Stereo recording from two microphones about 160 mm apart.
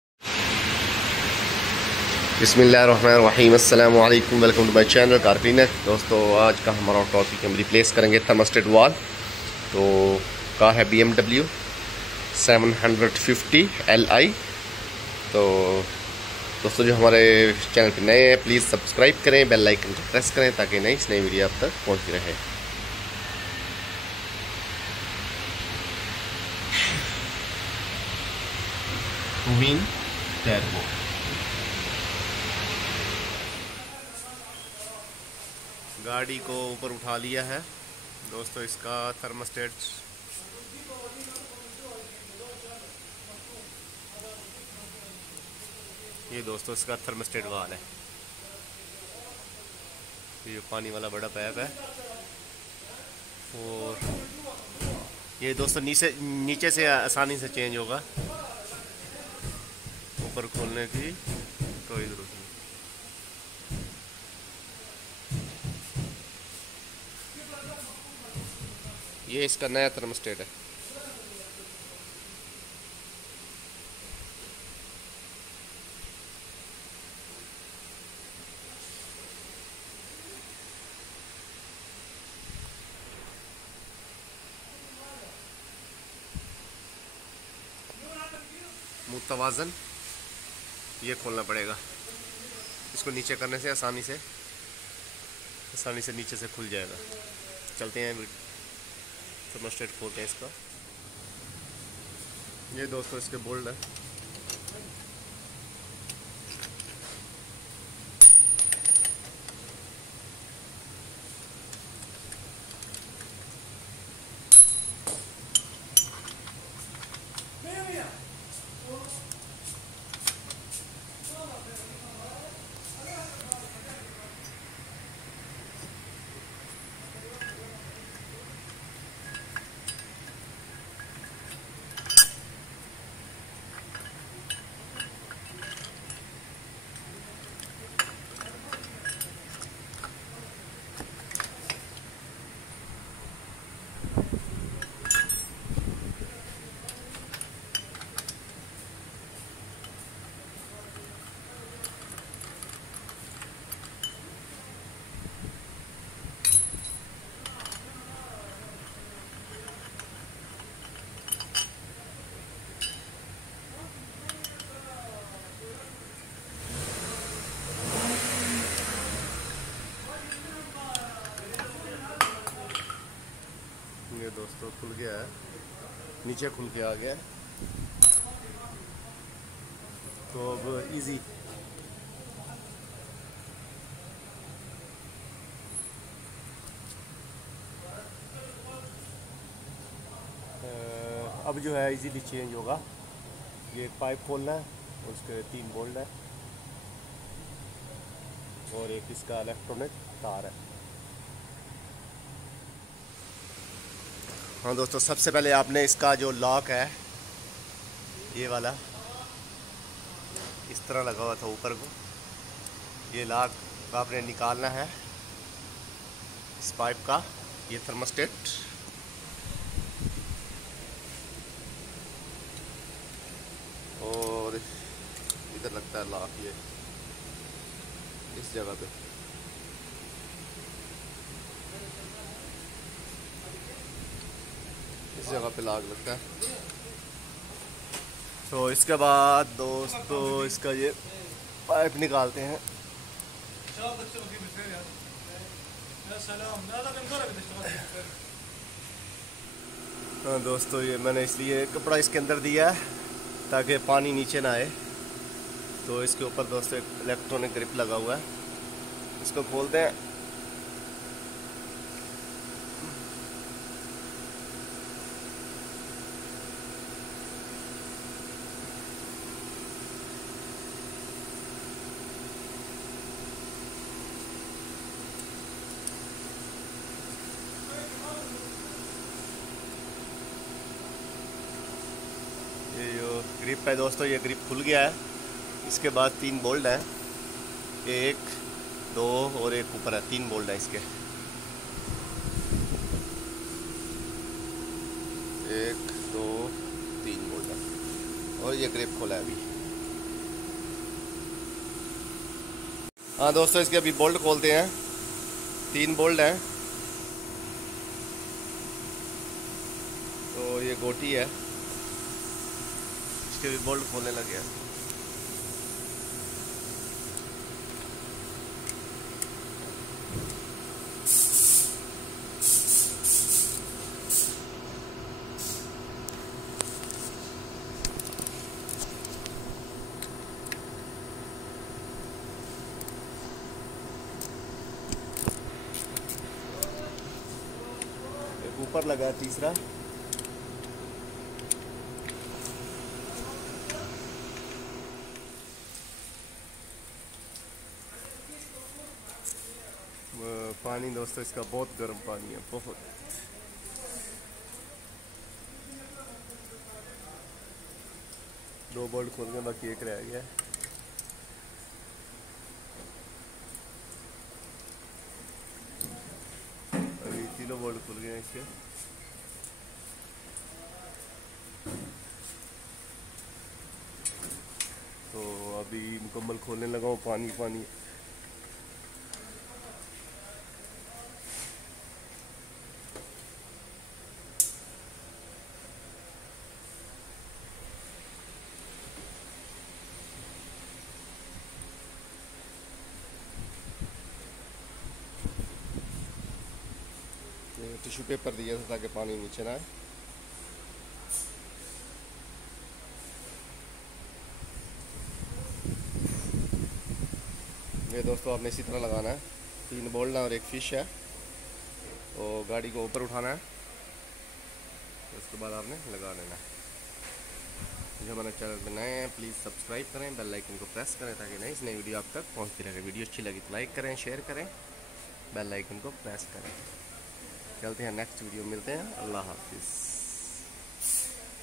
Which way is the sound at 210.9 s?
5° right (ahead or behind).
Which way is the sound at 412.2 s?
5° left (ahead or behind).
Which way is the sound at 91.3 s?
Centre (ahead or behind).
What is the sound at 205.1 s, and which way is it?
Speech, 10° left (ahead or behind).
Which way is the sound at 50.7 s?
40° right (ahead or behind).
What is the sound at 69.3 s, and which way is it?
Speech, centre (ahead or behind).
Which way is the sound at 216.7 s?
5° right (ahead or behind).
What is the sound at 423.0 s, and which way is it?
Speech, centre (ahead or behind).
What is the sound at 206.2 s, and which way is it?
Speech, 20° right (ahead or behind).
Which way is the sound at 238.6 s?
5° left (ahead or behind).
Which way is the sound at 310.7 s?
5° left (ahead or behind).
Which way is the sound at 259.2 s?
Centre (ahead or behind).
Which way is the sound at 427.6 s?
10° left (ahead or behind).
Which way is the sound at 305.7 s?
Centre (ahead or behind).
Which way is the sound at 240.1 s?
Centre (ahead or behind).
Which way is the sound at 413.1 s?
10° right (ahead or behind).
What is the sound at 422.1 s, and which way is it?
Speech, 15° right (ahead or behind).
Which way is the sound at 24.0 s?
Centre (ahead or behind).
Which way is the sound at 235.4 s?
5° right (ahead or behind).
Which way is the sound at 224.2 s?
20° right (ahead or behind).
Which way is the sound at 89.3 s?
25° right (ahead or behind).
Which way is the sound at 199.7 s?
30° left (ahead or behind).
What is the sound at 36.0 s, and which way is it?
Speech, centre (ahead or behind).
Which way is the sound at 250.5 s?
5° right (ahead or behind).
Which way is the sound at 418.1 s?
10° right (ahead or behind).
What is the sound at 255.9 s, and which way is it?
Speech, 5° right (ahead or behind).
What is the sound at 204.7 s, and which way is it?
Speech, 10° right (ahead or behind).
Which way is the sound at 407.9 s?
Centre (ahead or behind).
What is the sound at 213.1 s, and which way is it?
Speech, 5° right (ahead or behind).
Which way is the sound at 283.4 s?
5° right (ahead or behind).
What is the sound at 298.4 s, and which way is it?
Speech, centre (ahead or behind).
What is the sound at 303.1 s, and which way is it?
Speech, 5° left (ahead or behind).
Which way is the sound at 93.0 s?
10° left (ahead or behind).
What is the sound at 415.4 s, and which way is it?
Speech, 5° right (ahead or behind).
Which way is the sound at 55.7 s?
Centre (ahead or behind).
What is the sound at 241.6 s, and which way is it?
A man's voice, 15° right (ahead or behind).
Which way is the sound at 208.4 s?
Centre (ahead or behind).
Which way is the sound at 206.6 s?
Centre (ahead or behind).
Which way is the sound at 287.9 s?
Centre (ahead or behind).